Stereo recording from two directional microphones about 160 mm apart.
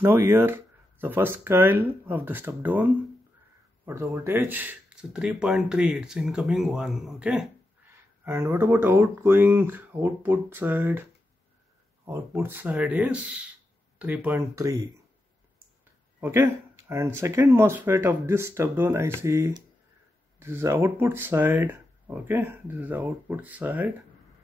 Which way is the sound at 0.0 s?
15° right (ahead or behind).